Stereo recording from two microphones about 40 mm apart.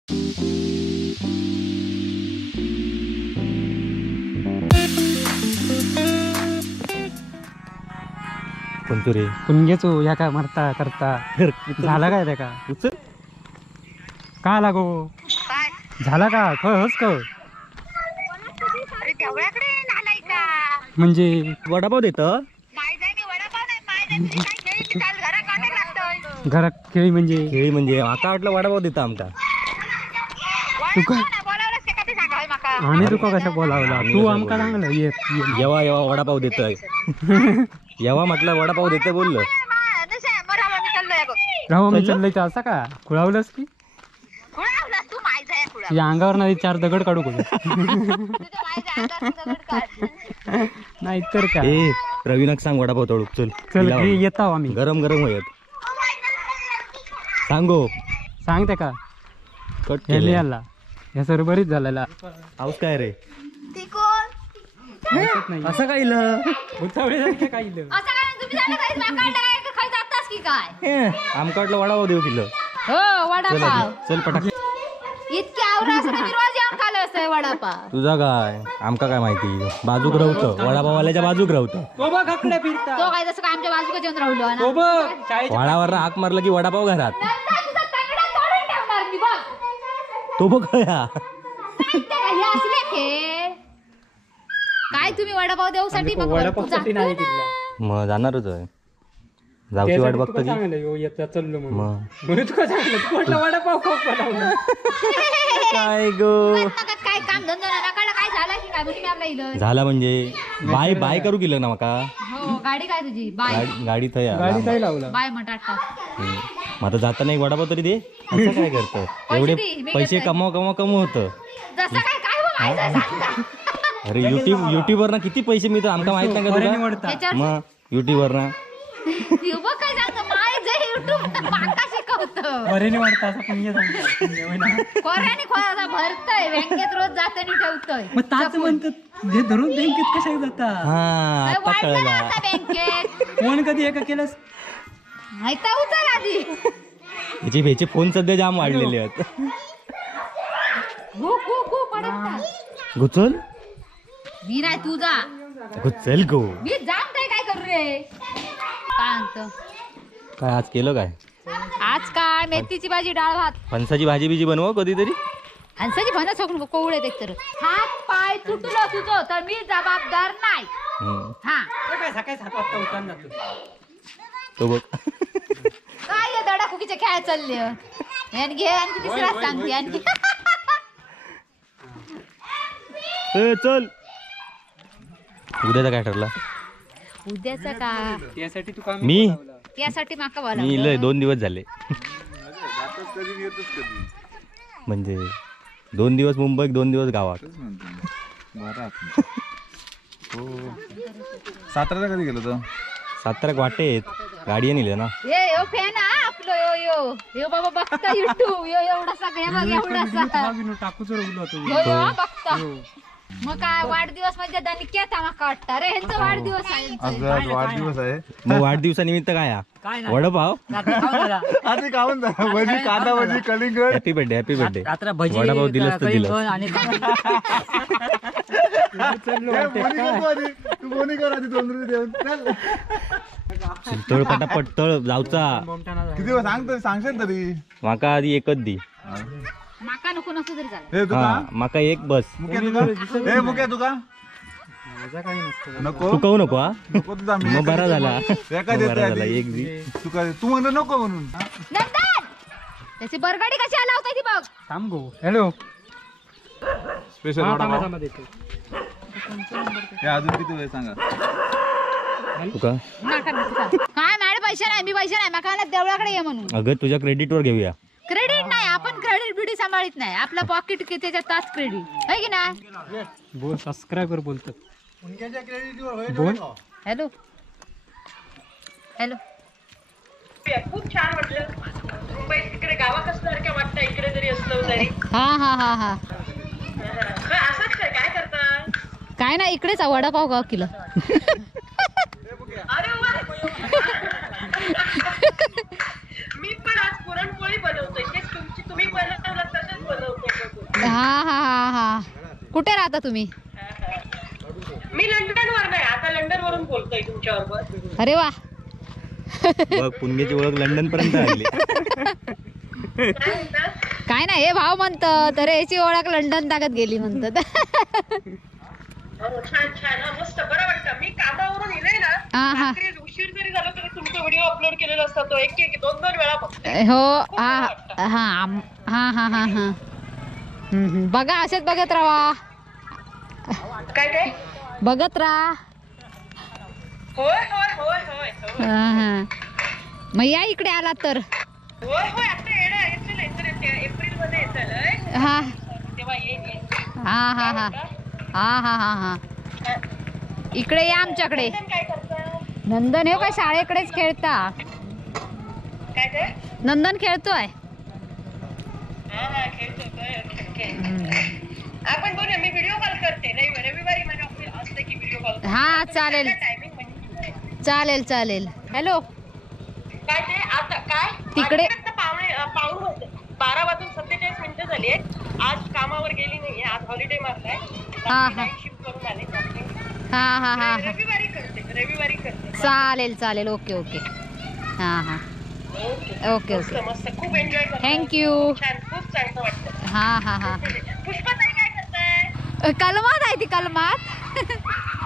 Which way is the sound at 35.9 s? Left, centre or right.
Left.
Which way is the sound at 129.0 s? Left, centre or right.
Left.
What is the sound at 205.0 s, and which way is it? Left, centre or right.
Speech, left.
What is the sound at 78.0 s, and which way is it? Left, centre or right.
Speech, right.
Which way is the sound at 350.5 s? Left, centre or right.
Centre.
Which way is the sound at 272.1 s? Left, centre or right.
Centre.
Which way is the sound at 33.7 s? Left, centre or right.
Left.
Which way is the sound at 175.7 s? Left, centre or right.
Left.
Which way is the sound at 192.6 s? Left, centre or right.
Left.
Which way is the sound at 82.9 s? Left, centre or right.
Centre.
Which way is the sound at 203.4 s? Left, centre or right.
Right.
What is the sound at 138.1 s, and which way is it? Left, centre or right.
Speech, centre.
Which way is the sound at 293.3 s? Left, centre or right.
Left.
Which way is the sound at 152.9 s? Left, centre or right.
Right.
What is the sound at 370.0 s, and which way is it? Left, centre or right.
Speech, left.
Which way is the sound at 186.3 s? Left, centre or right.
Left.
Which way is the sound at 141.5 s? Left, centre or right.
Left.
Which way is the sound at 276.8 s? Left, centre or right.
Left.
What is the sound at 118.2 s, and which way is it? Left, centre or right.
A woman's voice, left.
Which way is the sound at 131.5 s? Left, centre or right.
Left.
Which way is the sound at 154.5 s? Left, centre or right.
Left.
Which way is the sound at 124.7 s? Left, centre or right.
Left.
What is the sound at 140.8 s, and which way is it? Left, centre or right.
Speech, left.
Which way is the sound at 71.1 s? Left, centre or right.
Left.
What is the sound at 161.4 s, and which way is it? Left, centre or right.
A child's voice, left.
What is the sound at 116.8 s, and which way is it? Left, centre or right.
A man's voice, left.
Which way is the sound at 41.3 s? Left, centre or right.
Centre.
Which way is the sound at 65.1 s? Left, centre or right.
Left.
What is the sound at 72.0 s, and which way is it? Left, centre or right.
A child's voice, left.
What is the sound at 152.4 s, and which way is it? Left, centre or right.
Children playing, right.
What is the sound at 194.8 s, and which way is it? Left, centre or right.
Speech, right.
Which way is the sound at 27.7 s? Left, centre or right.
Right.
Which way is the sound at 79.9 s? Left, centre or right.
Left.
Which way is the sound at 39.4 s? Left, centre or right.
Left.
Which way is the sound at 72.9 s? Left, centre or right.
Centre.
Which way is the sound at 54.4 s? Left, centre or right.
Centre.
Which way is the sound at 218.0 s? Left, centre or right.
Left.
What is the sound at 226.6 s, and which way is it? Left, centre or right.
Speech, left.